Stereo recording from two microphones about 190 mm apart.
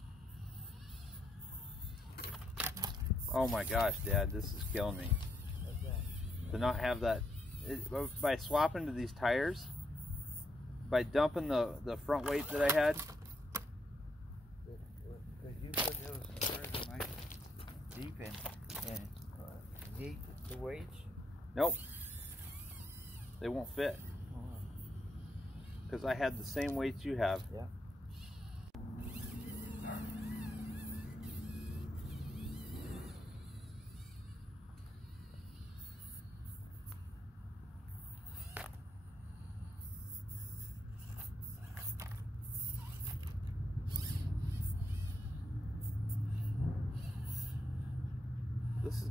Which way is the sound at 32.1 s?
Centre (ahead or behind).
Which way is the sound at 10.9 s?
Centre (ahead or behind).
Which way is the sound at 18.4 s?
Centre (ahead or behind).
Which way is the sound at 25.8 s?
Centre (ahead or behind).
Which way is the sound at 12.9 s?
15° right (ahead or behind).